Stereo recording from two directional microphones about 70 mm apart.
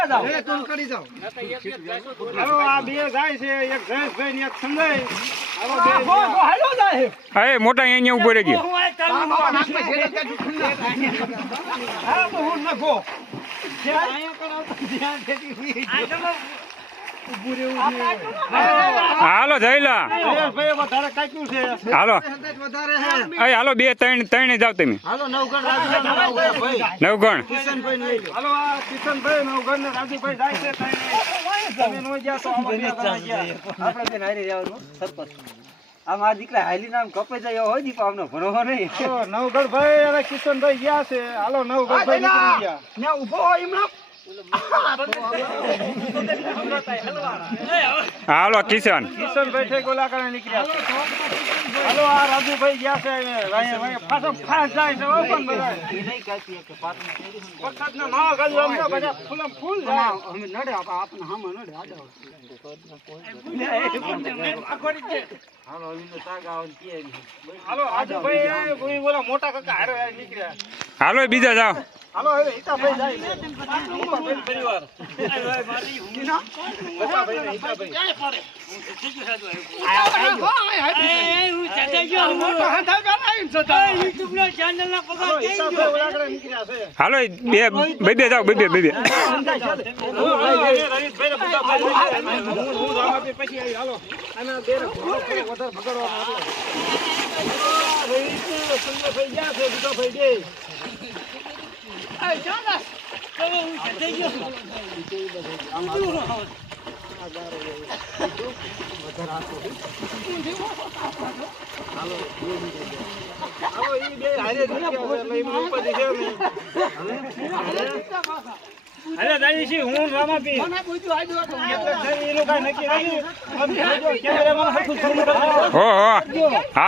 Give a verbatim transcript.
એ તો કરી જાવ હાલો આ બે જાય છે એક જયેશભાઈ ને એક સંજય હાલો બે હાલો જાય હે મોટા અહીંયા ઉભો રહી ગયો હું આ ચાલુ નાખે છે હા તો હું નખો જે અહીંયા કરાવતો ધ્યાન દેતી હુઈ આ ચલો ઉભો રે હાલો જયલા જયેશભાઈ વધારે કાચ્યું છે હાલો વધારે હે એ હાલો બે ત્રણ ત્રણ જાવ તમે હાલો નવગણ રાજુભાઈ નવગણ કિશનભાઈ લઈ લો હાલો આ કિશનભાઈ નવગણ ને રાજુભાઈ જાય છે તમે નો ગયા તો આપણે બેન હારી જવાનું સરપંચ આ મારા દીકરા હાલી નામ કપાઈ જાય હોય દીપા અમને ભરોસો નહીં નવગણ ભાઈ અને કિશનભાઈ ગયા છે હાલો નવગણ ભાઈ નીકળી ગયા મે ઊભો હોય એમનો હાલો કિશન કિશન બેઠે ગોલા કરે નીકળ્યા હાલો આ રાજુભાઈ ગયા છે પાછો ફાસ જાય છે પણ બધા એ નહીં કાચી કે પાછો વખત ના માં ગયો અમને બધા ફૂલમ ફૂલ જાય અમે નડે આપણે હામ નડે આડો આખોડી છે હાલો ઇનો તાગા આવ કે હાલો રાજુભાઈ કોઈ બોલા મોટા કાકા હારે નીકળ્યા હાલો બીજા જાવ હાલો હવે હિતાભાઈ જાય પરિવાર ભાઈ મારી હુંના ભાઈ હિતાભાઈ ક્યાં પડે હું ઠીક સાજો આવ્યો એ હું ચાચા ગયો મોટો હાથા બનાવી જતો YouTube ના ચેનલ ના પગાર કેઈ ગયો ઓલાકડા નીકળ્યા છે હાલો બે બે બે જાવ બે બે બે બે રવિશભાઈ બધા ભાઈ હું જાવા પછી આવી હાલો આના બે વધારે ભગડવા હાલો રવિશ સંજયભાઈ ગયા છે બીજો ભાઈ દે આ જોના તો હું જઈ ગયો આમ આ ગારો વધારે આતો હાલો હાલો ઈ બે હારે લઈ ઉપર દેખે અરે દાદી છી હું રામાપી મને પૂછ્યું આજો તો એટલે એનું કાઈ નક્કી નહીં અમે કેમેરામાં હરખું શરૂ કરો હો હો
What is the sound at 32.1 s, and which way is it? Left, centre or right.
A man's voice, centre.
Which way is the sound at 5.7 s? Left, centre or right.
Centre.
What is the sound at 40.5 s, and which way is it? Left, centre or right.
Speech, right.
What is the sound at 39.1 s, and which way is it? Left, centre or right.
Speech, right.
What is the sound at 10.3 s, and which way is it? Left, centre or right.
Speech, left.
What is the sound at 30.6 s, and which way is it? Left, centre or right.
Speech, left.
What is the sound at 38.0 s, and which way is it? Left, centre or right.
Speech, centre.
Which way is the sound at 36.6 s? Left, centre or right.
Centre.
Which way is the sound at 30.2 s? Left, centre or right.
Centre.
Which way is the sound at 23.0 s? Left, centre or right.
Centre.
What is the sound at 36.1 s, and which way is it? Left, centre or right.
Speech, left.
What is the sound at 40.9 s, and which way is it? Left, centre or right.
Speech, centre.